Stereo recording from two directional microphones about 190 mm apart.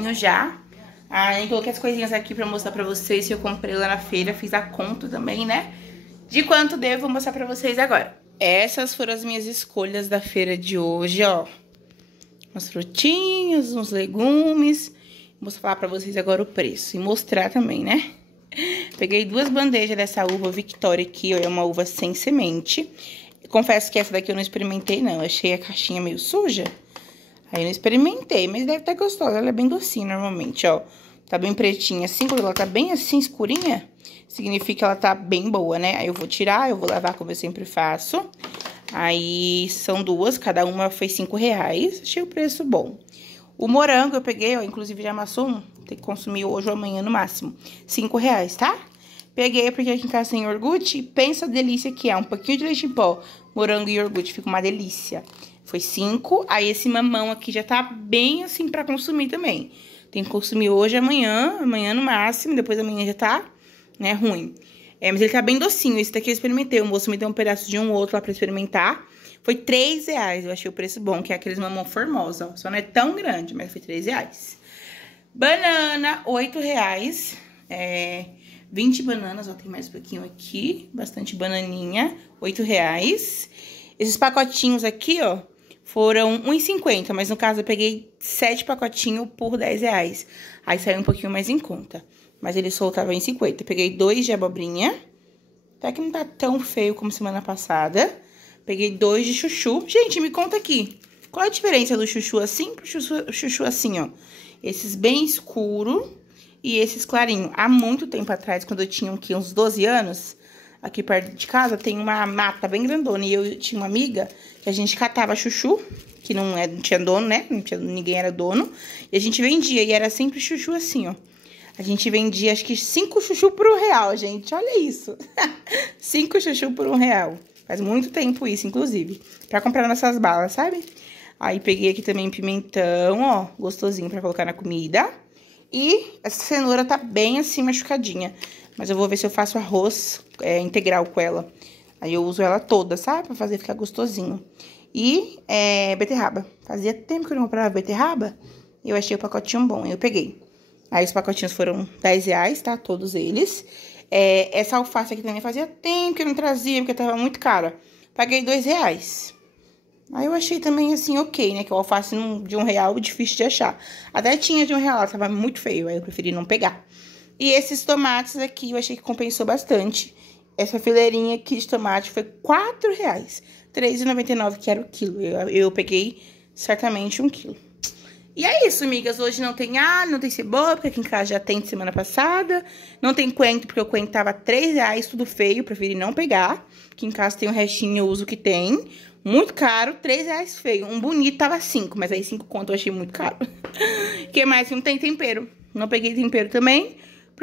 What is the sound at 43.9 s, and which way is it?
A woman's voice, 10° right (ahead or behind).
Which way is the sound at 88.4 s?
5° right (ahead or behind).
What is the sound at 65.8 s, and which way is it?
Speech, centre (ahead or behind).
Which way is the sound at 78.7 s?
Centre (ahead or behind).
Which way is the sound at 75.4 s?
5° right (ahead or behind).